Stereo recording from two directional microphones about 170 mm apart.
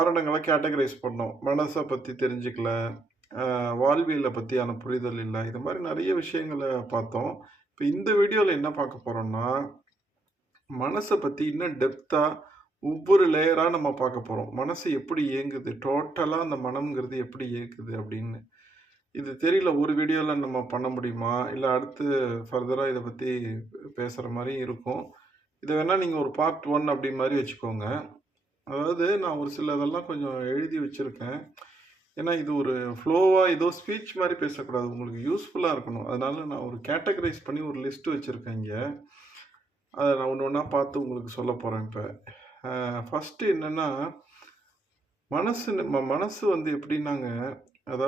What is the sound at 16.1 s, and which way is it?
A man's voice, 10° left (ahead or behind).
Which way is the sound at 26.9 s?
10° left (ahead or behind).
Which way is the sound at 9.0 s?
20° left (ahead or behind).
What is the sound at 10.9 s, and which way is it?
Speech, 10° left (ahead or behind).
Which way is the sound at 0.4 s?
5° left (ahead or behind).